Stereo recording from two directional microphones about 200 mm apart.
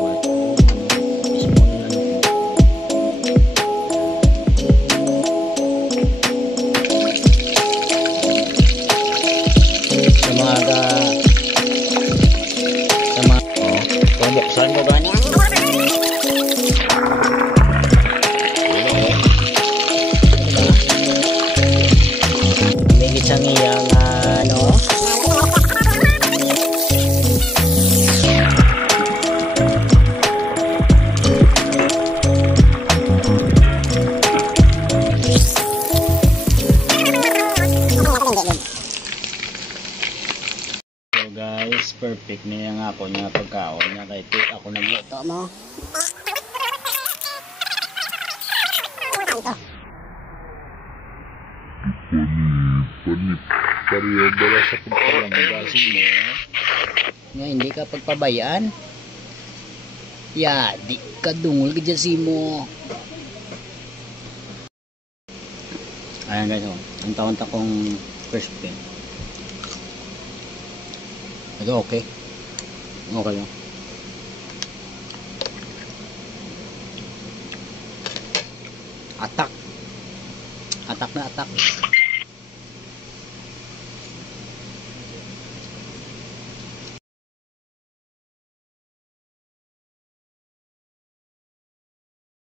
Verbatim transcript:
Buksan ko ganyan. Minit sang iyang ano. Guys, perfect niya nga ako niya pagkaon niya kay ito ako nagluto mo. Panip, pariyo bala sa pagpalanggasin mo. Nga hindi ka pagpabayaan. Ya, di ka dungol ka dyan si mo. Ayan guys, oh. Ang taon-ta kong first pin. Ito okay. Okay lang. Atak. Atak na atak.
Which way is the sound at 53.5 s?
90° left.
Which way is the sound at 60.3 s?
15° right (ahead or behind).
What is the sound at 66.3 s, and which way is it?
Speech, 15° right (ahead or behind).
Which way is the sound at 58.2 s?
10° right (ahead or behind).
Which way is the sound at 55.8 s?
50° left (ahead or behind).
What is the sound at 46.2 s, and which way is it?
Frog, centre (ahead or behind).